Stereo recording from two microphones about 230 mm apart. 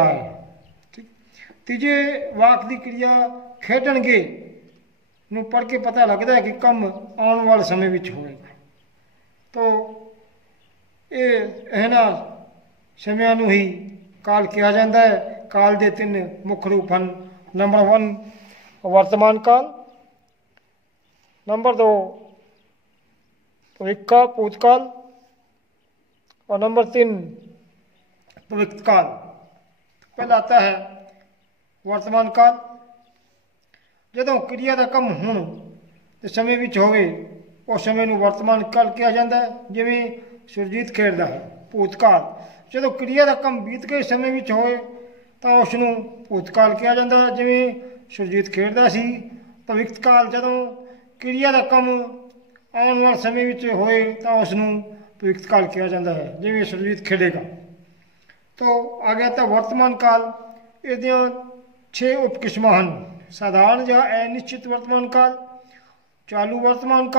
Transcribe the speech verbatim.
ठीक तीजे वाक की क्रिया खेडणगे नूं पढ़ के पता लगता है कि कम आने वाले समय में होएगा। तो ये इन्हां समयां नूं ही काल कहा जाता है। काल के तीन मुख्य रूप हैं। नंबर वन वर्तमान काल, नंबर दो भविष्य का भूतकाल और नंबर तीन भविष्य काल। पहला आता है वर्तमान काल। जदों क्रिया का कम होण ते समय विच होवे उस समय नूं वर्तमान काल कहा जाता है। जिवें सुरजीत खेडदा है भूतकाल, जदों क्रिया का कम बीत गए समय विच होए तो उसनूं भूतकाल कहा जाता है। जिवें सुरजीत खेडदा सी। भविष्य काल जदों क्रिया का कम आने वाले समय विच होए तो उसनूं भविष्य काल कहा जाता है। जिवें सुरजीत खेडेगा। तो आ गया था वर्तमान काल। इसदियां छे उप किस्मां हन। साधारण या अनिश्चित वर्तमान काल, चालू वर्तमान काल,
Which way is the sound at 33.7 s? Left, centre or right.
Right.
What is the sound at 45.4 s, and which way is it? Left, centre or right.
Speech, right.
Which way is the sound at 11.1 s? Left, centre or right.
Right.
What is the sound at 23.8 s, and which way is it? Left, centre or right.
Speech, right.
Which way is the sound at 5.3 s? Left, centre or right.
Right.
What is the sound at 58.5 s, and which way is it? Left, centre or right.
Speech, right.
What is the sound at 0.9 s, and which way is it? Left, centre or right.
A woman's voice, right.